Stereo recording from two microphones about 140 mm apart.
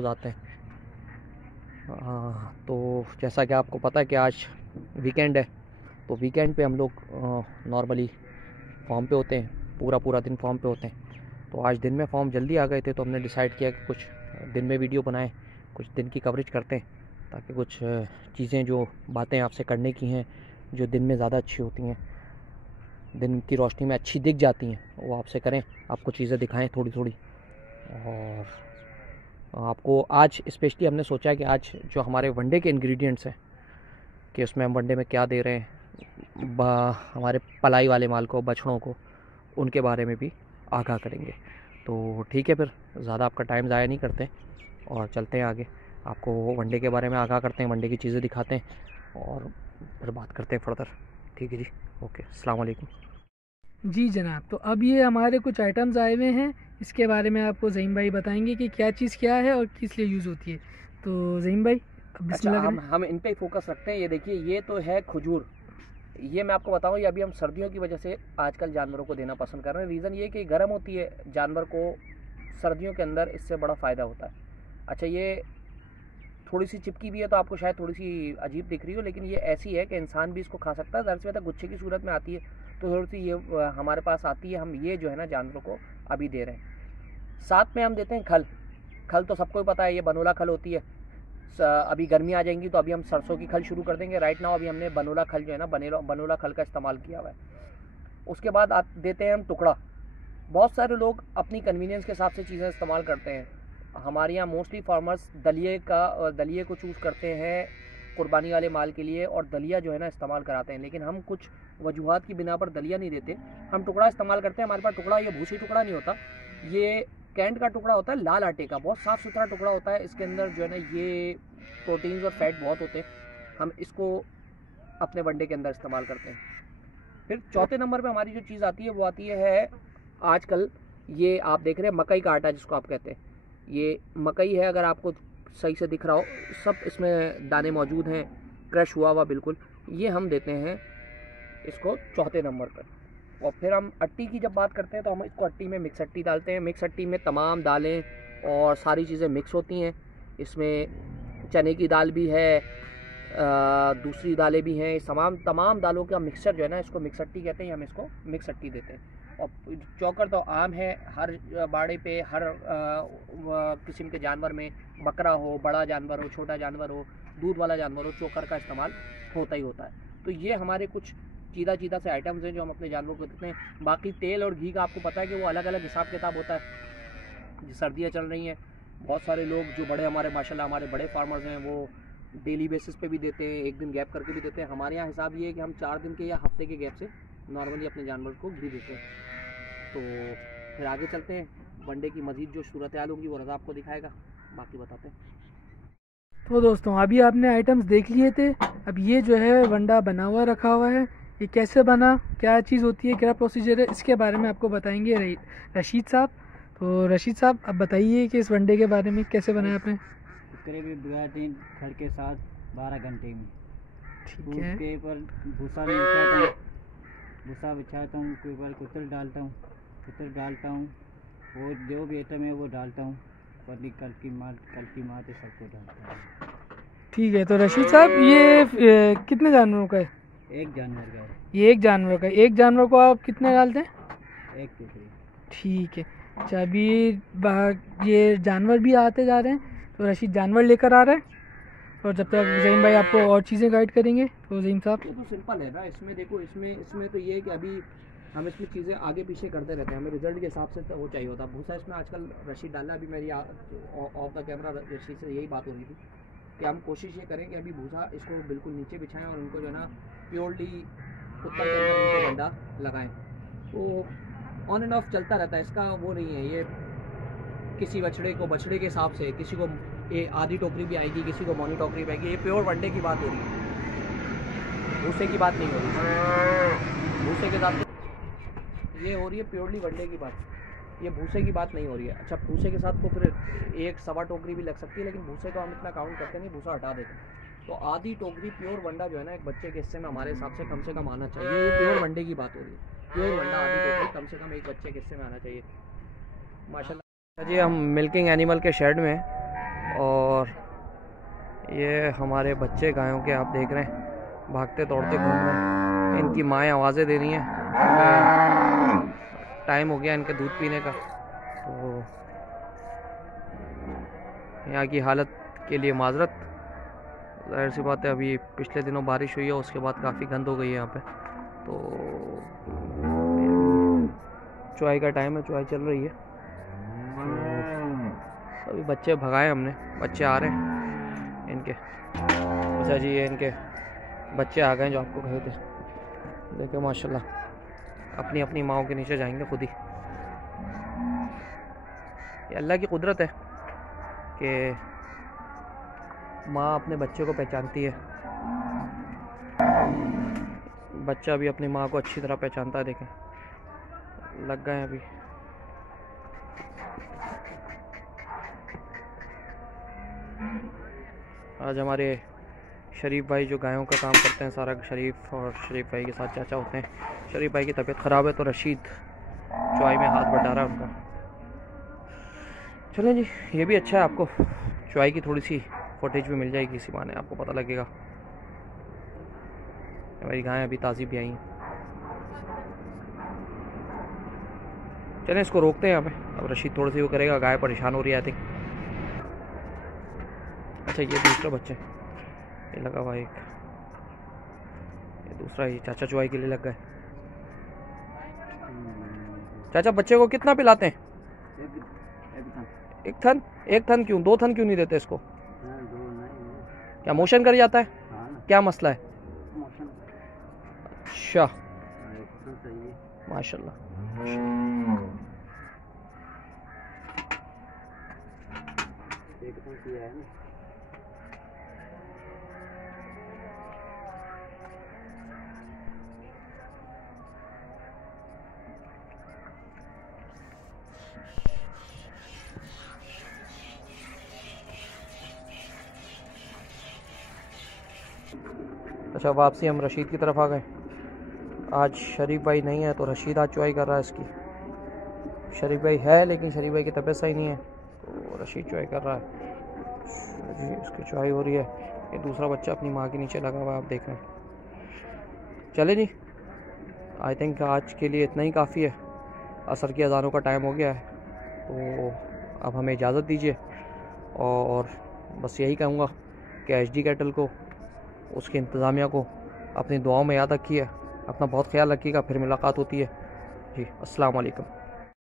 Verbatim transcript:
जाते हैं। हाँ, तो जैसा कि आपको पता है कि आज वीकेंड है, तो वीकेंड पे हम लोग नॉर्मली फार्म पे होते हैं, पूरा पूरा दिन फार्म पे होते हैं। तो आज दिन में फार्म जल्दी आ गए थे, तो हमने डिसाइड किया कि कुछ दिन में वीडियो बनाएं, कुछ दिन की कवरेज करते हैं, ताकि कुछ चीज़ें जो बातें आपसे करने की हैं, जो दिन में ज़्यादा अच्छी होती हैं, दिन की रोशनी में अच्छी दिख जाती हैं, वो आपसे करें, आपको चीज़ें दिखाएं थोड़ी थोड़ी। और आपको आज स्पेशली हमने सोचा है कि आज जो हमारे वनडे के इंग्रेडिएंट्स हैं कि उसमें हम वनडे में क्या दे रहे हैं, हमारे पलाई वाले माल को, बछड़ों को, उनके बारे में भी आगाह करेंगे। तो ठीक है, फिर ज़्यादा आपका टाइम ज़ाया नहीं करते और चलते हैं आगे, आपको वनडे के बारे में आगाह करते हैं, वनडे की चीज़ें दिखाते हैं और फिर बात करते हैं फर्दर। ठीक है जी, ओके, अस्सलाम वालेकुम। जी जनाब, तो अब ये हमारे कुछ आइटम्स आए हुए हैं, इसके बारे में आपको ज़हीम भाई बताएंगे कि क्या चीज़ क्या है और किस लिए यूज़ होती है। तो ज़हीम भाई, अच्छा, हम हम इन पे फोकस रखते हैं। ये देखिए, ये तो है खजूर। ये मैं आपको बताऊं, ये अभी हम सर्दियों की वजह से आजकल जानवरों को देना पसंद कर रहे हैं। रीज़न ये कि गर्म होती है, जानवर को सर्दियों के अंदर इससे बड़ा फ़ायदा होता है। अच्छा, ये थोड़ी सी चिपकी भी है, तो आपको शायद थोड़ी सी अजीब दिख रही हो, लेकिन ये ऐसी है कि इंसान भी इसको खा सकता है। ज़ाहिर सी बात है, गुच्छे की सूरत में आती है, तो थोड़ी सी ये हमारे पास आती है, हम ये जो है ना जानवरों को अभी दे रहे हैं। साथ में हम देते हैं खल। खल तो सबको पता है, ये बनोला खल होती है। अभी गर्मी आ जाएंगी तो अभी हम सरसों की खल शुरू कर देंगे। राइट नाउ अभी हमने बनोला खल जो है ना बनेला बनोला खल का इस्तेमाल किया हुआ है। उसके बाद आप देते हैं हम टुकड़ा। बहुत सारे लोग अपनी कन्वीनियंस के हिसाब से चीज़ें इस्तेमाल करते हैं। हमारे यहाँ मोस्टली फार्मर्स दलिए का दलिए को चूज़ करते हैं कुर्बानी वाले माल के लिए, और दलिया जो है ना इस्तेमाल कराते हैं, लेकिन हम कुछ वजूहात की बिना पर दलिया नहीं देते, हम टुकड़ा इस्तेमाल करते हैं। हमारे पास टुकड़ा ये भूसी टुकड़ा नहीं होता, ये कैंट का टुकड़ा होता है, लाल आटे का, बहुत साफ़ सुथरा टुकड़ा होता है। इसके अंदर जो है ना ये प्रोटीन्स और फैट बहुत होते हैं, हम इसको अपने वनडे के अंदर इस्तेमाल करते हैं। फिर चौथे नंबर पे हमारी जो चीज़ आती है वो आती है आजकल, ये आप देख रहे हैं मकई का आटा जिसको आप कहते हैं। ये मकई है, अगर आपको सही से दिख रहा हो, सब इसमें दाने मौजूद हैं, क्रश हुआ हुआ बिल्कुल। ये हम देते हैं इसको चौथे नंबर पर। और फिर हम अट्टी की जब बात करते हैं तो हम इसको अट्टी में मिक्स अट्टी डालते हैं। मिक्स अट्टी में तमाम दालें और सारी चीज़ें मिक्स होती हैं। इसमें चने की दाल भी है, आ, दूसरी दालें भी हैं, तमाम तमाम दालों का मिक्सचर जो है ना, इसको मिक्स अट्टी कहते हैं, हम इसको मिक्स अट्टी देते हैं। और चोकर तो आम है, हर बाड़े पे, हर किस्म के जानवर में, बकरा हो, बड़ा जानवर हो, छोटा जानवर हो, दूध वाला जानवर हो, चोकर का इस्तेमाल होता ही होता है। तो ये हमारे कुछ चीदा चीदा से आइटम्स हैं जो हम अपने जानवरों को देते हैं। बाकी तेल और घी का आपको पता है कि वो अलग अलग हिसाब किताब होता है। सर्दियाँ चल रही हैं, बहुत सारे लोग जो बड़े हमारे माशाल्लाह हमारे बड़े फार्मर्स हैं वो डेली बेसिस पे भी देते हैं, एक दिन गैप करके भी देते हैं। हमारे यहाँ हिसाब ये है कि हम चार दिन के या हफ्ते के गैप से नॉर्मली अपने जानवर को घी देते हैं। तो फिर आगे चलते हैं, वनडे की मज़ीद जो सूरत हाल होगी वो रज़ा आपको दिखाएगा, बाकी बताते हैं। तो दोस्तों, अभी आपने आइटम्स देख लिए थे, अब ये जो है वनडा बना हुआ रखा हुआ है, ये कैसे बना, क्या चीज़ होती है, क्या प्रोसीजर है, इसके बारे में आपको बताएंगे रशीद साहब। तो रशीद साहब, अब बताइए कि इस वनडे के बारे में कैसे बनाया आपने। करीब दो तीन खड़ के साथ बारह घंटे में, ठीक है। उसके ऊपर भूसा बिछाता हूँ, भूसा बिछाता हूँ, उसके ऊपर कुतर डालता हूँ, कुतर डालता हूँ, वो जो भी आइटम है वो डालता हूँ, और कल की माल कल की माते सबको डालता हूँ। ठीक है। तो रशीद साहब, ये ए, कितने जानवरों का है? एक जानवर का है। ये एक जानवर का, एक जानवर को आप कितने डालते हैं? एक टुकड़ी। ठीक है। अच्छा, अभी ये जानवर भी आते जा रहे हैं, तो रशीद जानवर लेकर आ रहे हैं, और जब तक ज़हीम भाई आपको और चीज़ें गाइड करेंगे। तो ज़हीम साहब, ये तो सिंपल है ना, इसमें देखो, इसमें इसमें तो ये है कि अभी हम इसमें चीज़ें आगे पीछे करते रहते हैं, हमें रिजल्ट के हिसाब से तो वो चाहिए होता है। भूसा इसमें आजकल रशीद डाला, अभी मेरी ऑफ द कैमरा रशीद से यही बात हो रही थी कि हम कोशिश ये करें कि अभी भूसा इसको बिल्कुल नीचे बिछाएं और उनको जो है ना प्योरली कुत्ता के अंदर उनको गंडा लगाएं। तो ऑन एंड ऑफ चलता रहता है, इसका वो नहीं है। ये किसी बछड़े को बछड़े के हिसाब से, किसी को ये आधी टोकरी भी आएगी, किसी को मौनी टोकरी भी आएगी। ये प्योर वनडे की बात हो रही है, भूसे की बात नहीं हो रही। भूसे के साथ ये हो रही है प्योरली वनडे की बात, ये भूसे की बात नहीं हो रही है। अच्छा, भूसे के साथ तो फिर एक सवा टोकरी भी लग सकती है, लेकिन भूसे को हम इतना काउंट करते नहीं, भूसा हटा देते हैं। तो आधी टोकरी प्योर वंडा जो है ना एक बच्चे के हिस्से में हमारे हिसाब से कम से कम आना चाहिए। ये प्योर वनडे की बात हो रही है, प्योर वंडा आधी टोकरी कम से कम एक बच्चे के हिस्से में आना चाहिए माशाल्लाह जी। हम मिल्किंग एनिमल के शेड में, और ये हमारे बच्चे गायों के आप देख रहे हैं भागते दौड़ते घूम रहे हैं। इनकी माएँ आवाज़ें दे रही हैं, टाइम हो गया इनके दूध पीने का। तो यहाँ की हालत के लिए माजरत, जाहिर सी बात है अभी पिछले दिनों बारिश हुई है, उसके बाद काफ़ी गंद हो गई है यहाँ पे। तो चुआई का टाइम है, चुआई चल रही है। तो अभी बच्चे भगाए हमने, बच्चे आ रहे हैं इनके। अच्छा जी, ये इनके बच्चे आ गए जो आपको कहे थे, देखो माशाल्लाह अपनी अपनी माओं के नीचे जाएंगे खुद ही। ये अल्लाह की कुदरत है कि माँ अपने बच्चे को पहचानती है, बच्चा भी अपनी माँ को अच्छी तरह पहचानता है। देखें लग गए अभी। आज हमारे शरीफ भाई जो गायों का काम करते हैं सारा, शरीफ और शरीफ भाई के साथ चाचा होते हैं। शरीफ भाई की तबीयत ख़राब है तो रशीद चुआई में हाथ बटा रहा है उनका। चलें जी, ये भी अच्छा है, आपको चुआई की थोड़ी सी फुटेज भी मिल जाएगी, इसी बहाने आपको पता लगेगा। हमारी गायें अभी ताज़ी भी आई हैं। चलें इसको रोकते हैं यहाँ पे, अब रशीद थोड़ी सी वो करेगा, गाय परेशान हो रही है आई थिंक। अच्छा, ये दूसरा बच्चा ये लगा हुआ एक, ये दूसरा ही चाचा चुआई के लिए लग गए। चाचा बच्चे को कितना पिलाते हैं? एक, एक थन। एक थन क्यों? दो थन क्यों नहीं देते इसको? क्या मोशन कर जाता है? क्या मसला है? अच्छा माशाल्लाह। अच्छा, वापसी हम रशीद की तरफ आ गए। आज शरीफ भाई नहीं है तो रशीद आज चुआई कर रहा है इसकी। शरीफ भाई है लेकिन शरीफ भाई की तबीयत सही नहीं है तो रशीद चुआई कर रहा है जी, इसकी चुआई हो रही है। ये दूसरा बच्चा अपनी माँ के नीचे लगा हुआ है, आप देख रहे हैं। चले जी, आई थिंक आज के लिए इतना ही काफ़ी है। असर की अज़ानों का टाइम हो गया है तो अब हमें इजाज़त दीजिए। और बस यही कहूँगा कि एच डी कैटल को, उसकी इंतज़ामिया को अपनी दुआओं में याद रखिए, अपना बहुत ख्याल रखिएगा। फिर मुलाकात होती है जी। अस्सलाम वालेकुम।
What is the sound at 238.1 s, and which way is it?
Moo, centre (ahead or behind).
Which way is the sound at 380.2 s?
15° right (ahead or behind).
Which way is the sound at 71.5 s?
90° right.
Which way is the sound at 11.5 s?
25° right (ahead or behind).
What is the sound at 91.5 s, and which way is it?
Speech, 90° right.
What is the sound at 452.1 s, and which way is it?
A man's voice, 20° right (ahead or behind).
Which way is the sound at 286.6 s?
45° left (ahead or behind).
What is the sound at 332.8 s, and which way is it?
A man's voice, 20° right (ahead or behind).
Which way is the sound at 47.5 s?
30° right (ahead or behind).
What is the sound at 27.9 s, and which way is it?
Dog, 45° right (ahead or behind).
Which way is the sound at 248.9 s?
35° right (ahead or behind).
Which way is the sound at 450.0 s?
20° right (ahead or behind).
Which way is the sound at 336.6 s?
35° right (ahead or behind).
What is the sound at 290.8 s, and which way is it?
Speech, 45° right (ahead or behind).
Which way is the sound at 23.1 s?
35° right (ahead or behind).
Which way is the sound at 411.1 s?
30° right (ahead or behind).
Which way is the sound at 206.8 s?
5° right (ahead or behind).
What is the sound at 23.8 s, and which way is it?
Speech, 35° right (ahead or behind).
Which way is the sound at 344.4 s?
15° right (ahead or behind).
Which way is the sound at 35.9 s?
40° right (ahead or behind).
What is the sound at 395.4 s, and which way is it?
Speech, 15° right (ahead or behind).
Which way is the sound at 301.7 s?
15° right (ahead or behind).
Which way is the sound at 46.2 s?
30° right (ahead or behind).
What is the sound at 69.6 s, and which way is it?
A man's voice, 90° right.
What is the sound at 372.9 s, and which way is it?
A man's voice, 5° right (ahead or behind).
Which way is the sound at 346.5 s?
20° right (ahead or behind).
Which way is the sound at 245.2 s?
35° right (ahead or behind).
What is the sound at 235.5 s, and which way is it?
Speech, 5° right (ahead or behind).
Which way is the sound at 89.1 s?
90° right.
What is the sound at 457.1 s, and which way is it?
Speech, 15° right (ahead or behind).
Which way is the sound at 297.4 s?
25° right (ahead or behind).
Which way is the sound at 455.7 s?
20° right (ahead or behind).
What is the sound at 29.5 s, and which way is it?
Speech, 40° right (ahead or behind).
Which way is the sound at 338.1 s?
10° right (ahead or behind).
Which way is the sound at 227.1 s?
5° right (ahead or behind).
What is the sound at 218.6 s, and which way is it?
Speech, 25° right (ahead or behind).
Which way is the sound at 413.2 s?
25° right (ahead or behind).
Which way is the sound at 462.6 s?
20° right (ahead or behind).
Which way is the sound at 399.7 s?
15° right (ahead or behind).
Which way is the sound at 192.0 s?
30° right (ahead or behind).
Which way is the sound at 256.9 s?
30° right (ahead or behind).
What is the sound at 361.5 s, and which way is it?
A man's voice, 15° right (ahead or behind).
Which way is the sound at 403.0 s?
15° right (ahead or behind).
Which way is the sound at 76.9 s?
90° right.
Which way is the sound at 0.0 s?
30° right (ahead or behind).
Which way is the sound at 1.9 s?
20° right (ahead or behind).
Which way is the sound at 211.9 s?
30° right (ahead or behind).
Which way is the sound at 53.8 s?
15° left (ahead or behind).